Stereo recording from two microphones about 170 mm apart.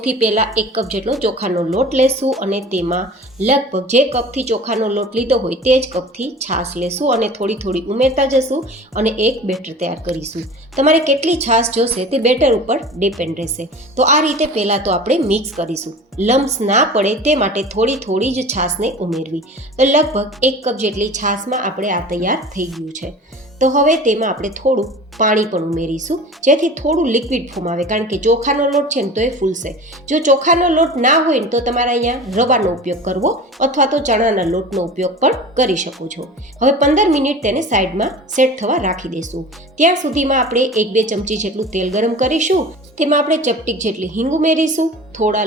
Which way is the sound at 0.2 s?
40° right (ahead or behind).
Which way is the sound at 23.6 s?
45° right (ahead or behind).